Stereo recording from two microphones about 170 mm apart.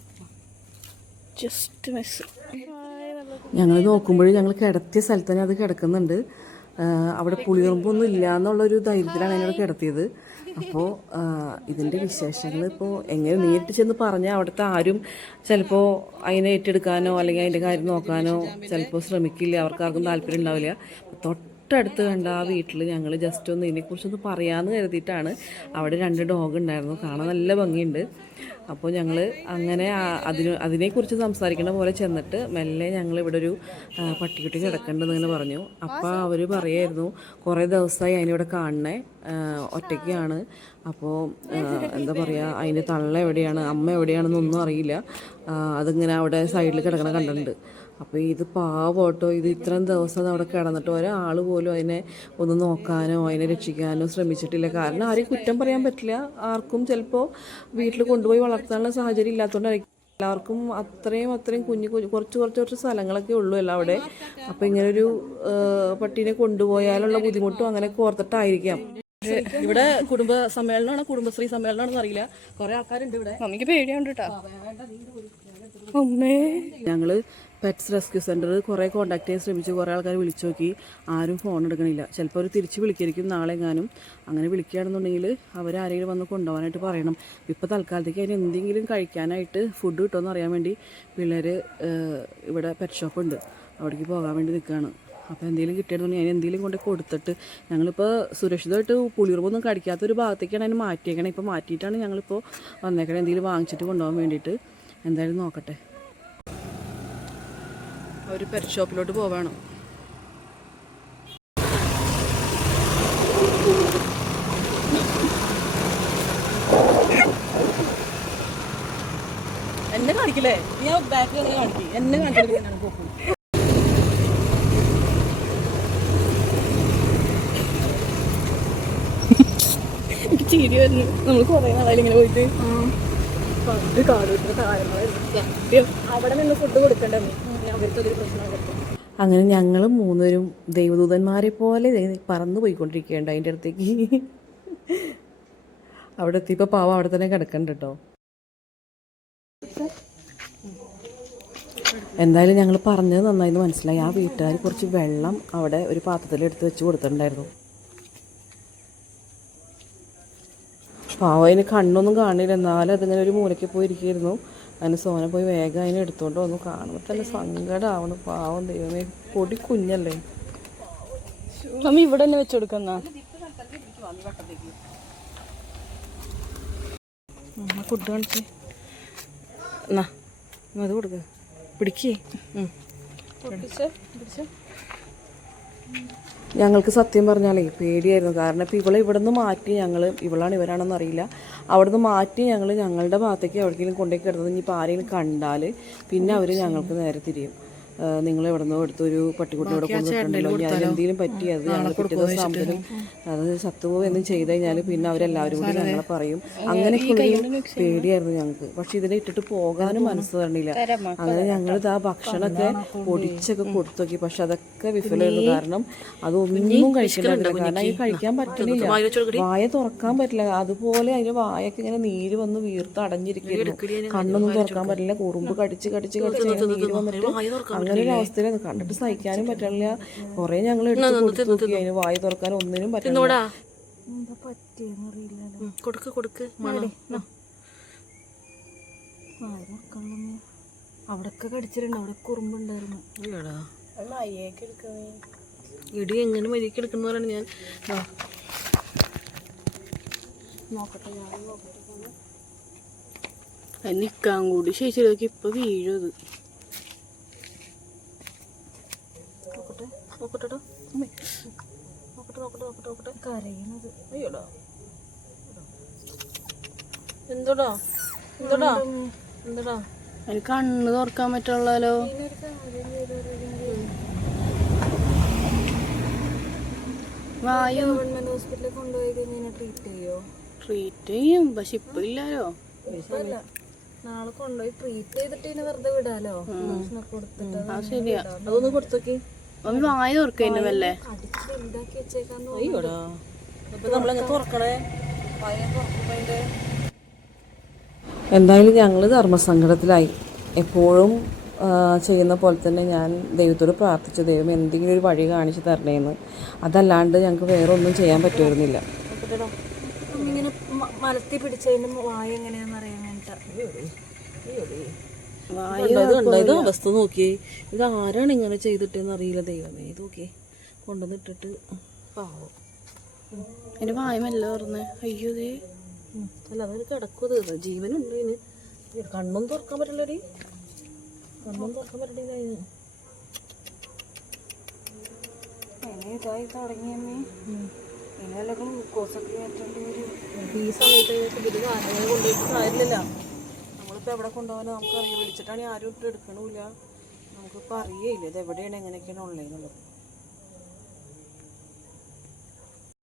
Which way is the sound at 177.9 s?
15° left (ahead or behind).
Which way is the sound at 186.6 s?
15° left (ahead or behind).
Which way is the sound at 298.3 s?
35° left (ahead or behind).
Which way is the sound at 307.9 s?
30° left (ahead or behind).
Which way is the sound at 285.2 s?
20° left (ahead or behind).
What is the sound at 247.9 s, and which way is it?
Speech, 15° left (ahead or behind).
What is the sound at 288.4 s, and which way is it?
A woman's voice, 20° right (ahead or behind).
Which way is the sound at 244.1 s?
20° right (ahead or behind).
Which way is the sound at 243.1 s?
Centre (ahead or behind).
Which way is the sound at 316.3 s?
25° right (ahead or behind).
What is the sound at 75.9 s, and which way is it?
Speech, 10° right (ahead or behind).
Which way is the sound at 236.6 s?
25° left (ahead or behind).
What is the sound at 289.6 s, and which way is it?
Speech, centre (ahead or behind).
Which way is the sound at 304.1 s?
15° left (ahead or behind).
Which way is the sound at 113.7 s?
Centre (ahead or behind).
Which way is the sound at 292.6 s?
25° right (ahead or behind).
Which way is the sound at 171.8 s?
25° right (ahead or behind).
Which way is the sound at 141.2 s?
20° left (ahead or behind).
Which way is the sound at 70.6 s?
40° left (ahead or behind).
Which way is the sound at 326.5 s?
25° right (ahead or behind).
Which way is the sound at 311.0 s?
15° left (ahead or behind).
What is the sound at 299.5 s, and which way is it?
Speech, 5° left (ahead or behind).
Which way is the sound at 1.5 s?
15° right (ahead or behind).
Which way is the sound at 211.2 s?
15° left (ahead or behind).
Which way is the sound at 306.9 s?
5° right (ahead or behind).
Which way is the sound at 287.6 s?
Centre (ahead or behind).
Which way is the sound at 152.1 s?
25° left (ahead or behind).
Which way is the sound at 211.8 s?
5° left (ahead or behind).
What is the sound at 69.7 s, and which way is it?
Speech, 35° left (ahead or behind).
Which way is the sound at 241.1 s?
40° left (ahead or behind).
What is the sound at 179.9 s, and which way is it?
Speech, 10° right (ahead or behind).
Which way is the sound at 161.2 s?
5° left (ahead or behind).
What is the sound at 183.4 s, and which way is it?
Speech, 5° left (ahead or behind).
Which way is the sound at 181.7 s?
5° right (ahead or behind).